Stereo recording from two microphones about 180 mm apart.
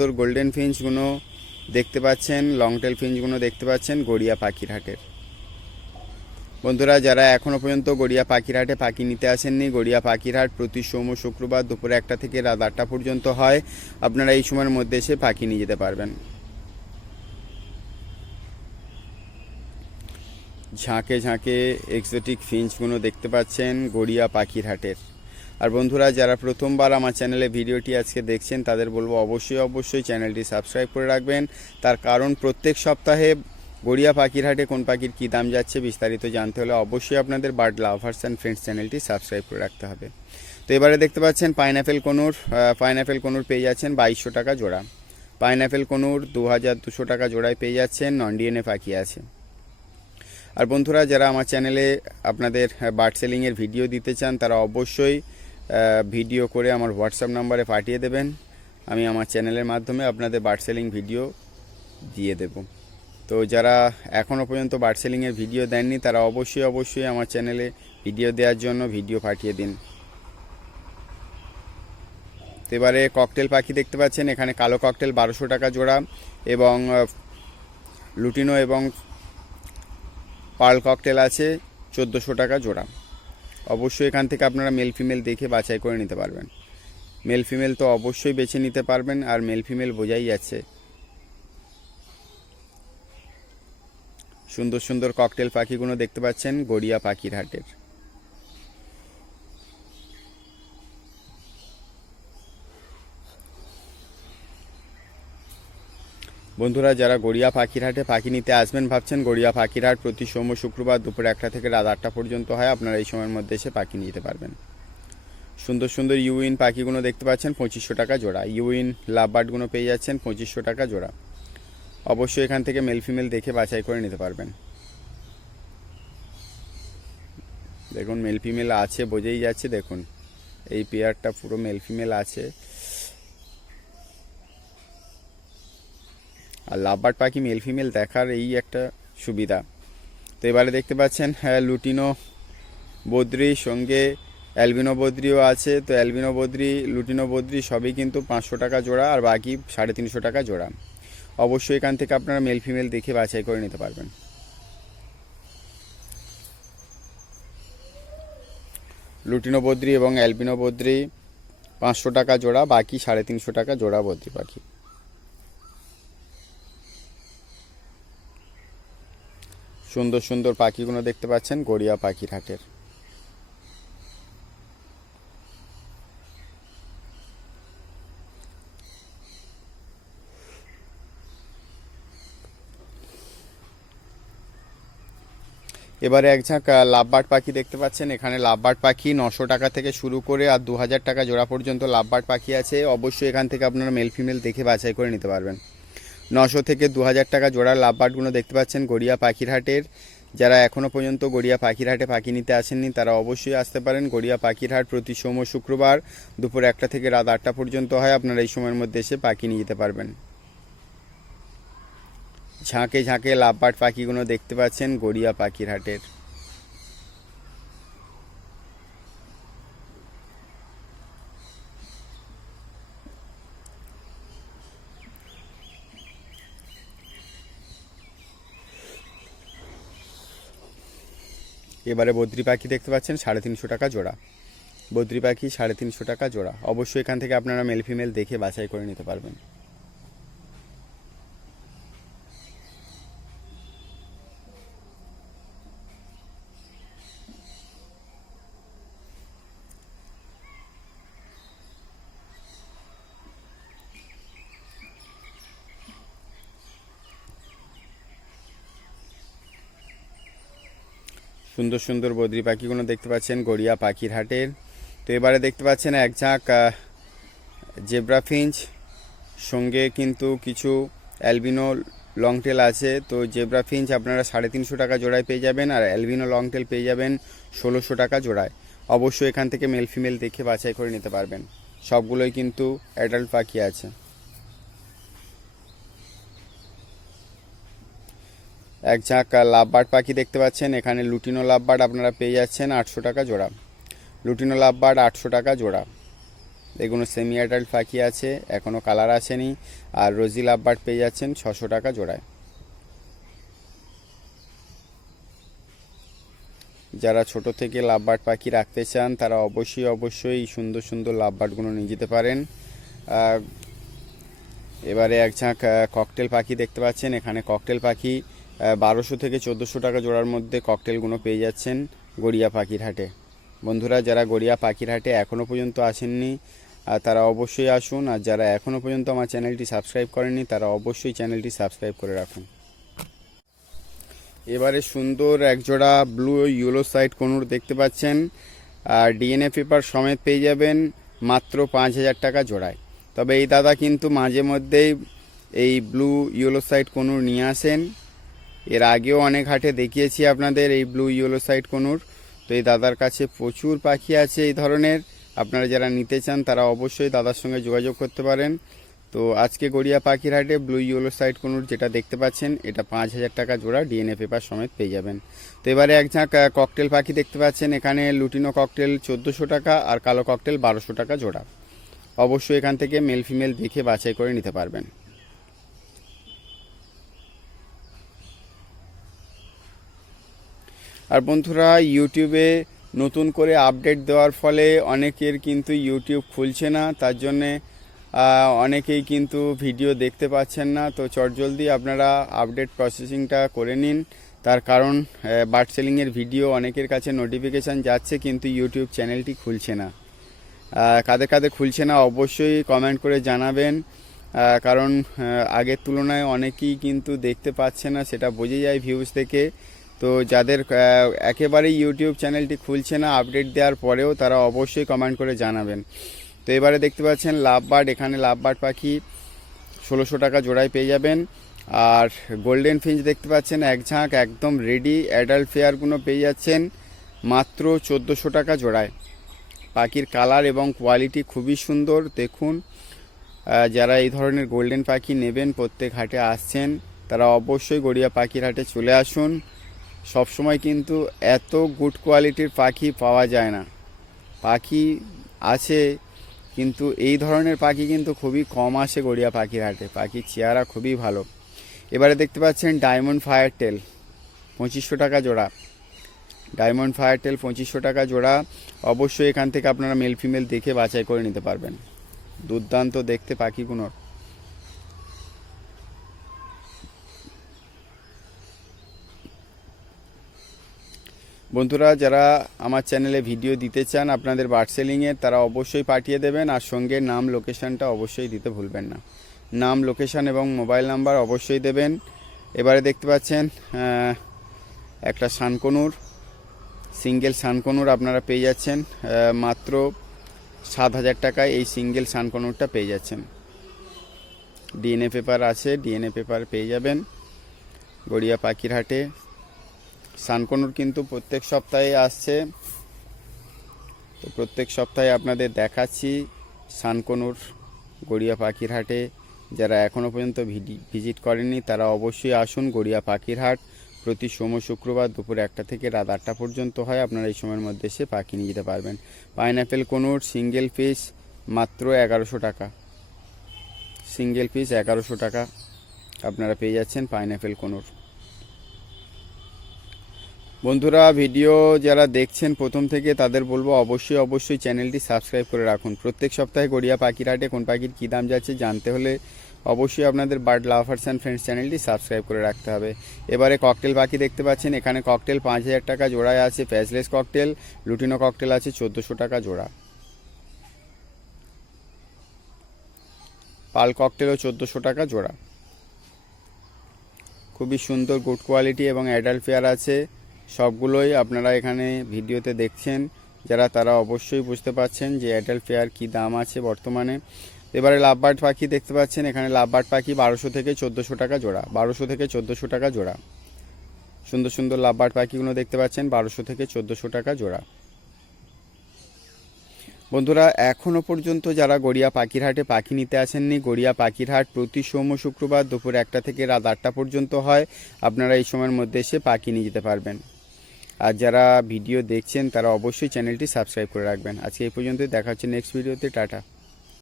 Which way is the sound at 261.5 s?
5° left (ahead or behind).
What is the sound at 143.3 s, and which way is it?
Speech, 5° left (ahead or behind).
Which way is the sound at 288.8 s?
5° left (ahead or behind).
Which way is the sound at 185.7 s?
5° left (ahead or behind).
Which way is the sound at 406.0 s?
5° left (ahead or behind).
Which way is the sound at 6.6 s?
5° left (ahead or behind).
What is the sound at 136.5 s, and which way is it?
Speech, 10° left (ahead or behind).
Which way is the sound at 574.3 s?
5° left (ahead or behind).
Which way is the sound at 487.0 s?
5° left (ahead or behind).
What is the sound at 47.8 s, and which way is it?
Speech, 5° left (ahead or behind).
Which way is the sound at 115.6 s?
5° left (ahead or behind).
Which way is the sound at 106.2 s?
10° left (ahead or behind).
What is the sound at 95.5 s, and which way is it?
Speech, 5° left (ahead or behind).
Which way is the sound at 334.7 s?
10° left (ahead or behind).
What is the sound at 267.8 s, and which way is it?
Speech, 5° left (ahead or behind).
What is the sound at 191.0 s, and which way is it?
Speech, centre (ahead or behind).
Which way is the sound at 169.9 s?
Centre (ahead or behind).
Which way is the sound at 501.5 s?
15° left (ahead or behind).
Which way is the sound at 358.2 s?
5° left (ahead or behind).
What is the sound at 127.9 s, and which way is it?
Speech, 5° left (ahead or behind).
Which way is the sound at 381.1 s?
5° left (ahead or behind).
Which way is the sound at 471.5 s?
5° left (ahead or behind).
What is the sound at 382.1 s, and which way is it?
Speech, 5° left (ahead or behind).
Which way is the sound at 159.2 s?
5° left (ahead or behind).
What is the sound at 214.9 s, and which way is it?
Speech, 5° left (ahead or behind).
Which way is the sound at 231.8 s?
5° left (ahead or behind).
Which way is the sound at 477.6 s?
5° left (ahead or behind).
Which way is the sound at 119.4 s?
5° left (ahead or behind).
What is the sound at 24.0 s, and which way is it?
Speech, 10° left (ahead or behind).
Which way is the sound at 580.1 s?
5° left (ahead or behind).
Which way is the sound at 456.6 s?
5° left (ahead or behind).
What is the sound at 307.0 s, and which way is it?
Speech, centre (ahead or behind).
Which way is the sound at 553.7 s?
5° left (ahead or behind).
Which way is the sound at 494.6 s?
5° left (ahead or behind).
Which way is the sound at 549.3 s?
5° left (ahead or behind).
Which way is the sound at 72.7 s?
5° left (ahead or behind).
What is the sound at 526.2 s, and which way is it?
Speech, 5° left (ahead or behind).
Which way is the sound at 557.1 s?
5° left (ahead or behind).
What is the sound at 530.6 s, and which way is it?
Speech, 5° left (ahead or behind).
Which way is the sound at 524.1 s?
10° left (ahead or behind).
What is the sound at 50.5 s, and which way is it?
Speech, 5° left (ahead or behind).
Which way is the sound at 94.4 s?
5° left (ahead or behind).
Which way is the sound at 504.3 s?
5° left (ahead or behind).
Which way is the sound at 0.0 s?
5° left (ahead or behind).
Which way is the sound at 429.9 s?
5° left (ahead or behind).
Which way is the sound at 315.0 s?
5° left (ahead or behind).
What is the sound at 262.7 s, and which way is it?
Speech, 5° left (ahead or behind).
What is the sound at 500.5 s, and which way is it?
Speech, 5° left (ahead or behind).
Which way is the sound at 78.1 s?
5° left (ahead or behind).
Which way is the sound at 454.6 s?
5° left (ahead or behind).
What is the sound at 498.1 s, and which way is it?
Speech, 5° left (ahead or behind).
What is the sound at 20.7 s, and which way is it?
A man's voice, 10° left (ahead or behind).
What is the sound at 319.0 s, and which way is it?
Speech, centre (ahead or behind).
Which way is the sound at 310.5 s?
Centre (ahead or behind).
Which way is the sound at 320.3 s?
5° left (ahead or behind).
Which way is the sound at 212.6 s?
5° left (ahead or behind).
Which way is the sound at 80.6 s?
5° left (ahead or behind).